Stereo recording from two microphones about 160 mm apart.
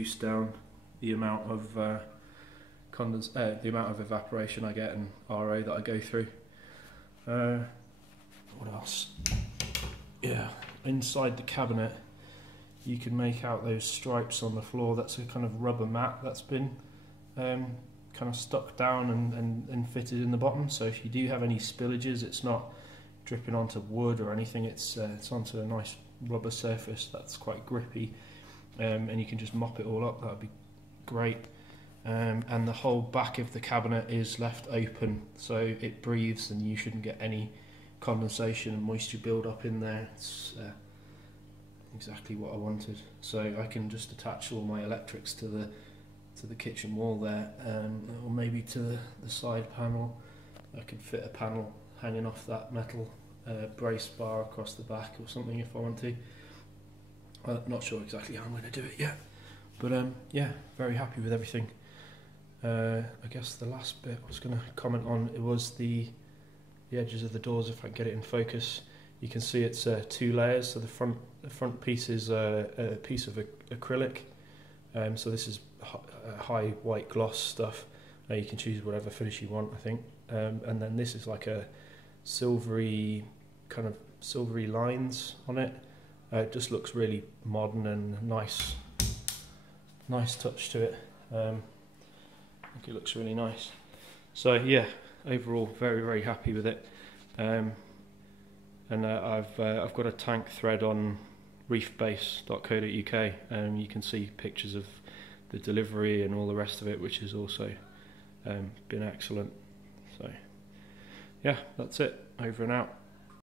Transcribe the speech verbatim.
reduce down the amount of uh, condens uh, the amount of evaporation I get and R O that I go through. Uh, what else? Yeah, inside the cabinet you can make out those stripes on the floor. That's a kind of rubber mat that's been um, kind of stuck down and, and, and fitted in the bottom, so if you do have any spillages it's not dripping onto wood or anything, it's, uh, it's onto a nice rubber surface that's quite grippy, um, and you can just mop it all up. That would be great. Um, and the whole back of the cabinet is left open so it breathes and you shouldn't get any condensation and moisture build up in there. It's uh, exactly what I wanted. So I can just attach all my electrics to the to the kitchen wall there, um, or maybe to the, the side panel. I could fit a panel hanging off that metal uh, brace bar across the back or something if I want to. I'm not sure exactly how I'm going to do it yet, but um, yeah, very happy with everything. Uh, I guess the last bit I was going to comment on, it was the the edges of the doors. If I can get it in focus, you can see it's uh, two layers. So the front the front piece is uh, a piece of ac acrylic. Um, so this is high white gloss stuff. Uh, you can choose whatever finish you want, I think. Um, and then this is like a silvery kind of silvery lines on it. Uh, it just looks really modern and nice, nice touch to it. Um, I think it looks really nice. So yeah, overall very very happy with it. Um, and uh, I've uh, I've got a tank thread on reef base dot co dot U K, and um, you can see pictures of the delivery and all the rest of it, which has also um, been excellent. So yeah, that's it. Over and out.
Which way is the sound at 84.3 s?
15° right (ahead or behind).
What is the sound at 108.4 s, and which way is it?
Speech, 15° right (ahead or behind).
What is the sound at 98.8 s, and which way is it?
Speech, 15° right (ahead or behind).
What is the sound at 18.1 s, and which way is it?
Speech, 25° right (ahead or behind).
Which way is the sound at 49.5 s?
20° right (ahead or behind).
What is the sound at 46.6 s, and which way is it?
Speech, 5° right (ahead or behind).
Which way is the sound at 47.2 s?
30° right (ahead or behind).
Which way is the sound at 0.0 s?
15° right (ahead or behind).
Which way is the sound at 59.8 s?
10° right (ahead or behind).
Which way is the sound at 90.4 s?
25° right (ahead or behind).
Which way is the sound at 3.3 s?
25° right (ahead or behind).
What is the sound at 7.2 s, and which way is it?
Speech, 20° right (ahead or behind).